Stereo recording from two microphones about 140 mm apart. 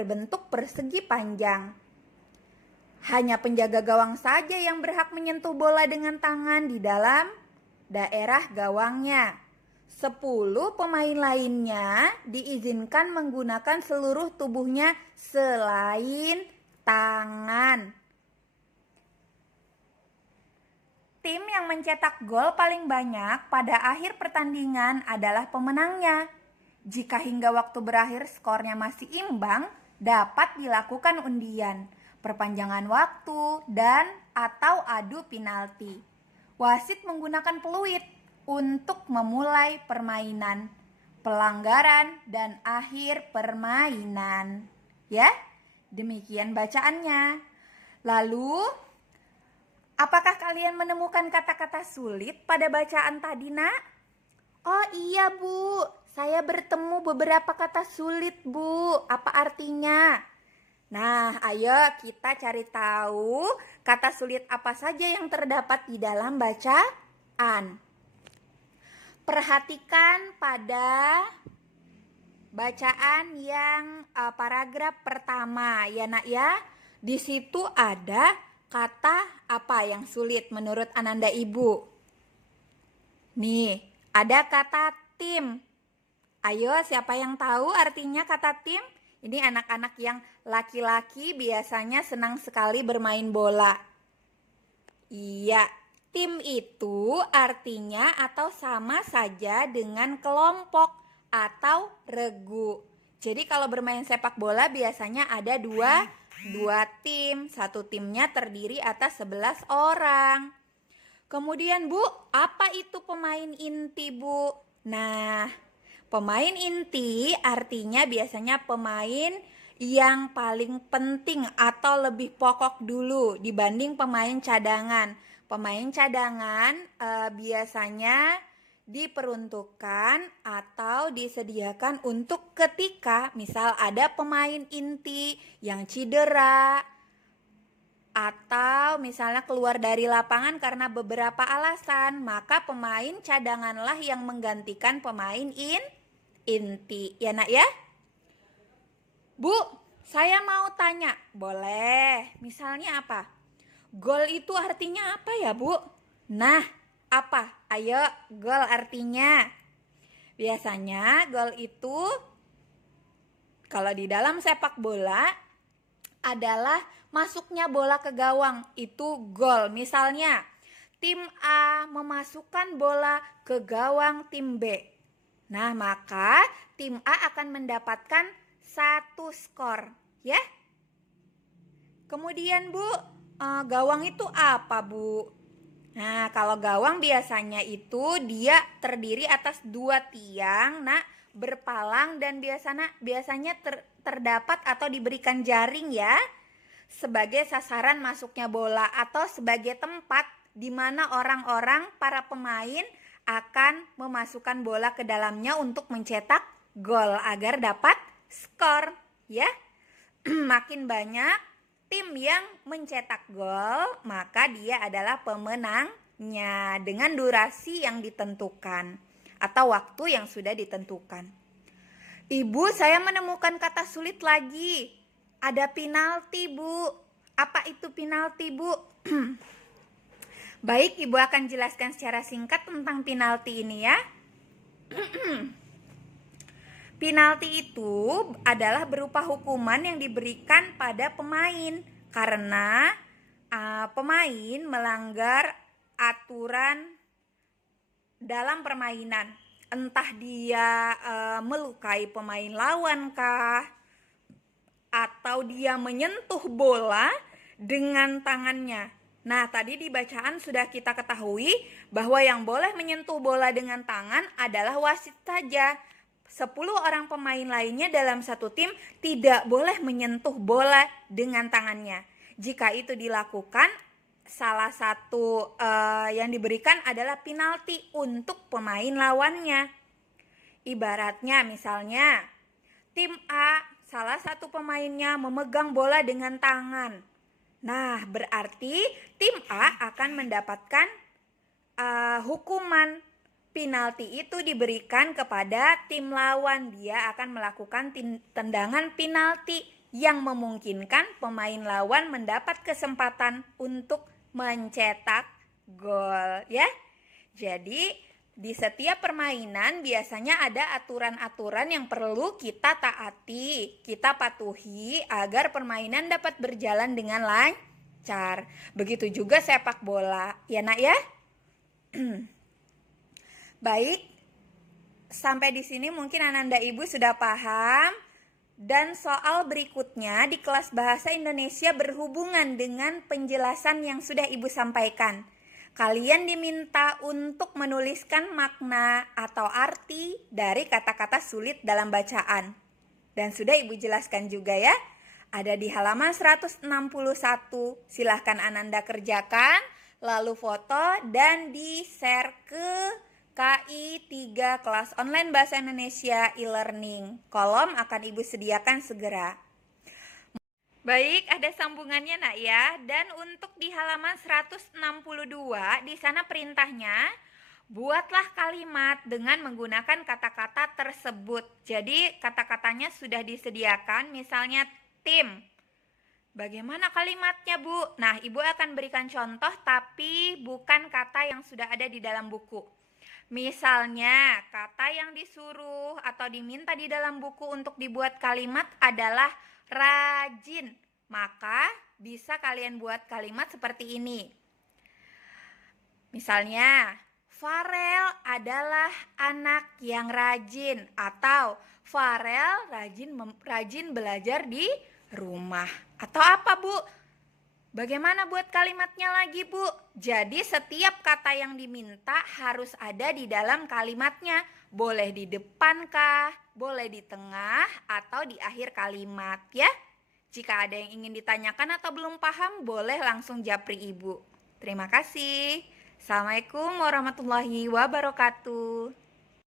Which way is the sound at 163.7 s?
30° right (ahead or behind).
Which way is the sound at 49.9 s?
20° right (ahead or behind).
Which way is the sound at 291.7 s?
20° right (ahead or behind).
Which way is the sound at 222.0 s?
20° right (ahead or behind).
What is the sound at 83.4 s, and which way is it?
A woman's voice, 30° right (ahead or behind).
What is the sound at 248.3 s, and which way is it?
A woman's voice, 15° right (ahead or behind).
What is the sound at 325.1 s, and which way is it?
A woman's voice, 15° right (ahead or behind).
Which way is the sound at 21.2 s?
15° right (ahead or behind).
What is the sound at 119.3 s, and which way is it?
A woman's voice, 35° right (ahead or behind).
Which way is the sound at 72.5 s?
25° right (ahead or behind).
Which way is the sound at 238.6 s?
15° right (ahead or behind).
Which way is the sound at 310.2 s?
15° right (ahead or behind).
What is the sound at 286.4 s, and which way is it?
A woman's voice, 15° right (ahead or behind).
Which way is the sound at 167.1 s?
35° right (ahead or behind).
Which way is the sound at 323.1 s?
20° right (ahead or behind).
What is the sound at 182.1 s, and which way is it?
A woman's voice, 30° right (ahead or behind).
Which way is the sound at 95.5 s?
35° right (ahead or behind).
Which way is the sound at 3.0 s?
25° right (ahead or behind).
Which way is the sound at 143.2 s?
30° right (ahead or behind).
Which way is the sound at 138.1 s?
30° right (ahead or behind).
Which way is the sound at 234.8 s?
30° right (ahead or behind).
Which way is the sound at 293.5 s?
20° right (ahead or behind).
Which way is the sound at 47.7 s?
25° right (ahead or behind).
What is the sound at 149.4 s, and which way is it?
A woman's voice, 40° right (ahead or behind).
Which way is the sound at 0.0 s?
25° right (ahead or behind).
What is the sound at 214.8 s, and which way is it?
A woman's voice, 15° right (ahead or behind).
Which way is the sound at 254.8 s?
15° right (ahead or behind).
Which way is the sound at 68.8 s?
25° right (ahead or behind).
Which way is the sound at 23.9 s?
15° right (ahead or behind).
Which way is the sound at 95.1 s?
35° right (ahead or behind).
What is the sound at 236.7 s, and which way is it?
Speech, 15° right (ahead or behind).